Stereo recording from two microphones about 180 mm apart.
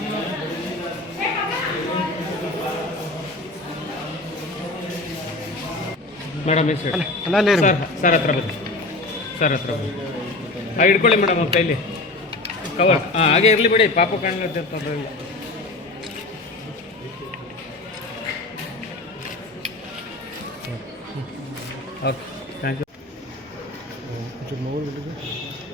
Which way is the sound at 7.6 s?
45° left (ahead or behind).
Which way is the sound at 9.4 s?
45° left (ahead or behind).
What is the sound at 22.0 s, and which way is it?
A man's voice, 70° left (ahead or behind).